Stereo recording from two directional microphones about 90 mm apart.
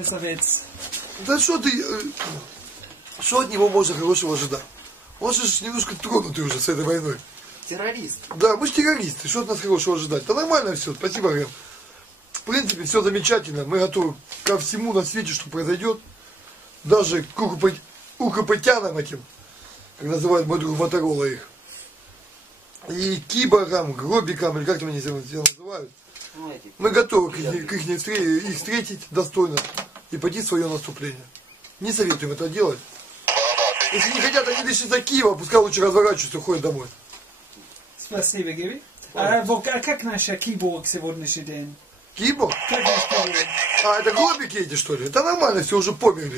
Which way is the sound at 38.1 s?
25° right (ahead or behind).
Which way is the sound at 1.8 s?
25° right (ahead or behind).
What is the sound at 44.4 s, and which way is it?
Speech, 10° right (ahead or behind).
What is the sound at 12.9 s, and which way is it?
A man's voice, 5° right (ahead or behind).